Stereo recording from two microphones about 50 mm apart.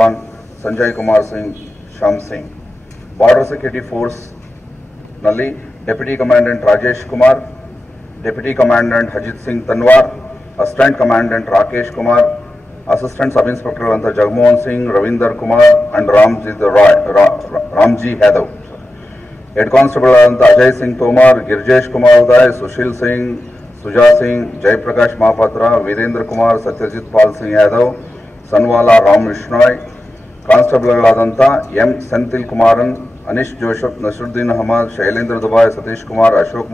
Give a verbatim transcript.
Sanjay Kumar Singh Shyam Singh. Border security force ನಲ್ಲಿ deputy commandant Rajesh Kumar, deputy commandant Ajit Singh Tanwar, assistant commandant Rakesh Kumar, assistant sub inspector ಅಂತ Jagmohan Singh, Ravinder Kumar and ರಾಮ್ಜಿತ್ Roy Ramji Yadav. Head constable ಅಂತ Ajay Singh Tomar, ಗಿರ್ಜೇಶ್ Kumar Uday, Sushil Singh, Suja Singh, Jayaprakash Mahapatra, Veerendra Kumar, Satyajit Pal Singh Yadav, ಸನ್ವಾಲಾ Ram ವಿಷ್ಣಾಯ್. ಕಾನ್ಸ್ಟೇಬಲ್ಗಳಾದಂಥ M Senthil Kumaran, Anish Joseph, Nasruddin Ahmed, Shailendra Dubai, Satish Kumar, Ashok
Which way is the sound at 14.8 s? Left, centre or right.
Left.